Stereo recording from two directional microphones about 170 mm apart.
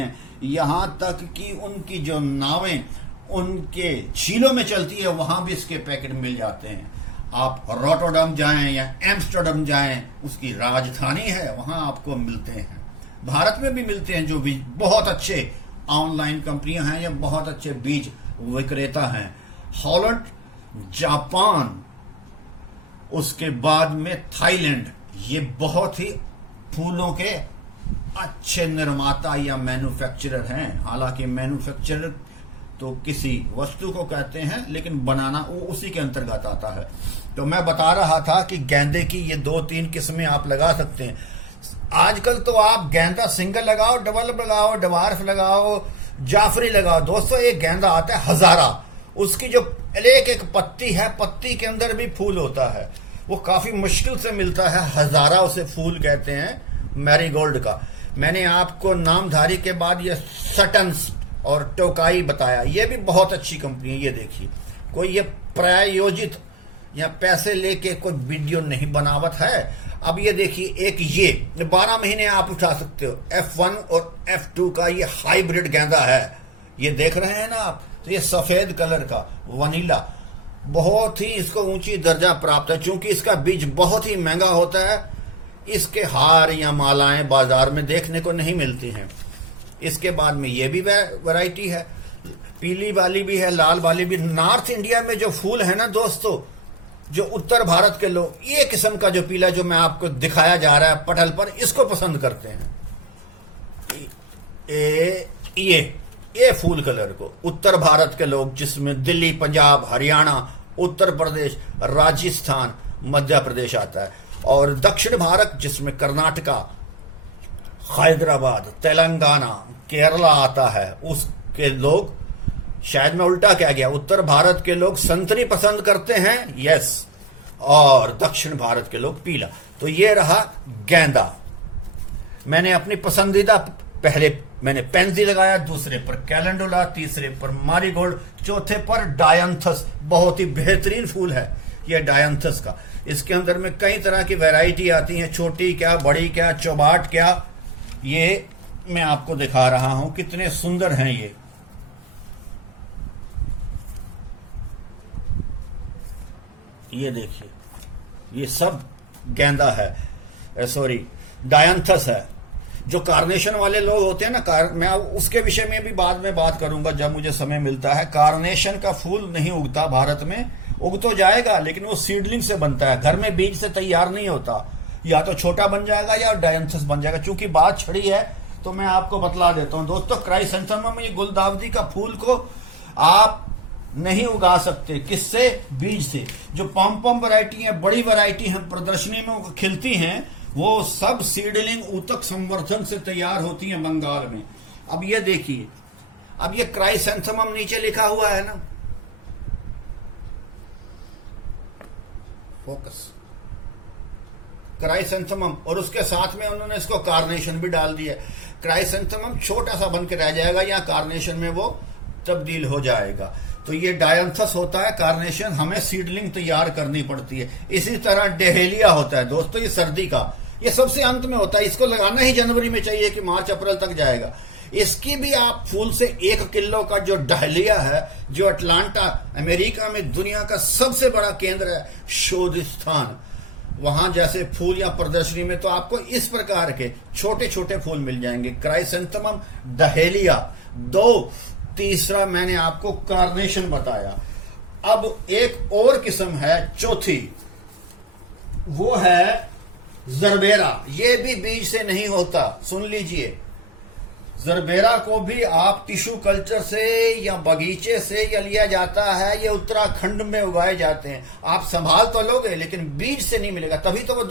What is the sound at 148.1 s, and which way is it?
Speech, 40° right (ahead or behind).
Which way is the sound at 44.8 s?
50° right (ahead or behind).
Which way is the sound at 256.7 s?
60° right (ahead or behind).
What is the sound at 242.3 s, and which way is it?
Speech, 60° right (ahead or behind).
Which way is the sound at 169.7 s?
50° right (ahead or behind).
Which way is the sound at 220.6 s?
35° right (ahead or behind).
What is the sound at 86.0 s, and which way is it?
Speech, 50° right (ahead or behind).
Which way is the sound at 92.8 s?
50° right (ahead or behind).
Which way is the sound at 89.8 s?
50° right (ahead or behind).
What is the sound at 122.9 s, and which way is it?
A man's voice, 50° right (ahead or behind).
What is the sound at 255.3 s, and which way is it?
A man's voice, 65° right (ahead or behind).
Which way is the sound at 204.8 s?
50° right (ahead or behind).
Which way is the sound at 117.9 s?
50° right (ahead or behind).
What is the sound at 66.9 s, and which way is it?
Speech, 50° right (ahead or behind).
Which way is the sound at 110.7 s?
50° right (ahead or behind).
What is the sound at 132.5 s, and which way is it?
A man's voice, 65° right (ahead or behind).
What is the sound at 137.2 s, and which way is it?
A man's voice, 65° right (ahead or behind).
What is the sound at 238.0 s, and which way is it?
Speech, 45° right (ahead or behind).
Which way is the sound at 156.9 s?
40° right (ahead or behind).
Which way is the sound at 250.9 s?
55° right (ahead or behind).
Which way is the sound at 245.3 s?
75° right (ahead or behind).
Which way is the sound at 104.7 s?
50° right (ahead or behind).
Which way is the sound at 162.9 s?
45° right (ahead or behind).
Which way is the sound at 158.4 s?
40° right (ahead or behind).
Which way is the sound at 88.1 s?
50° right (ahead or behind).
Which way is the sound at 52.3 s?
50° right (ahead or behind).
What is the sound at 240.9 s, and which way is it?
Speech, 50° right (ahead or behind).